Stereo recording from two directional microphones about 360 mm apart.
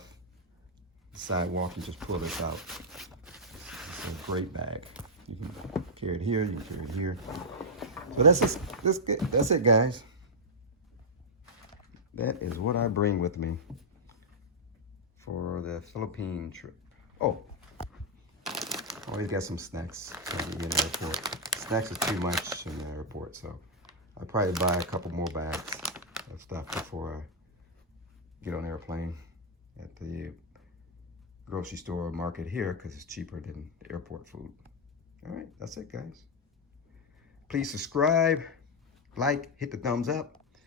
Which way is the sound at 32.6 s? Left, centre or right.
Centre.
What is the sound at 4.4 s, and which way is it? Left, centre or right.
Speech, centre.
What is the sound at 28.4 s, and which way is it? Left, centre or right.
Speech, centre.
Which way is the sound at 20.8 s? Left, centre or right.
Centre.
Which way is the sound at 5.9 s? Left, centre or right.
Centre.